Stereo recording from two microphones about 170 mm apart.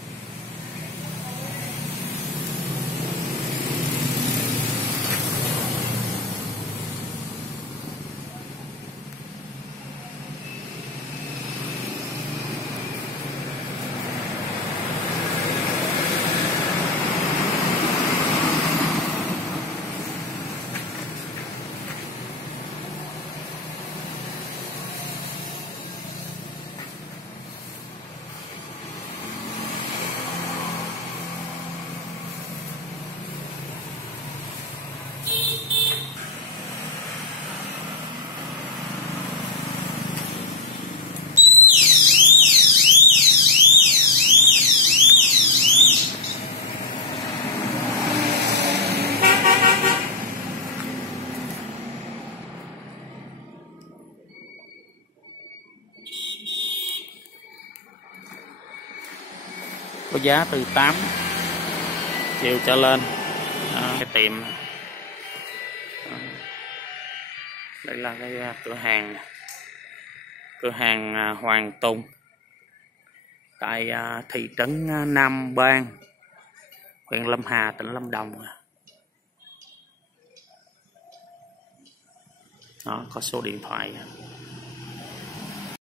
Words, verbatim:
có giá từ tám triệu trở lên. Đó, cái tiệm đó. Đây là cái cửa hàng cửa hàng Hoàng Tùng tại thị trấn Nam Ban, huyện Lâm Hà, tỉnh Lâm Đồng. Đó, có số điện thoại.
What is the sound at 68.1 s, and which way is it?
Speech, 10° left (ahead or behind).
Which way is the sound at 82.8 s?
30° right (ahead or behind).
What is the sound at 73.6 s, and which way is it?
Speech, 25° right (ahead or behind).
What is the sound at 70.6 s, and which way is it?
Speech, 30° right (ahead or behind).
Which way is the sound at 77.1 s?
20° right (ahead or behind).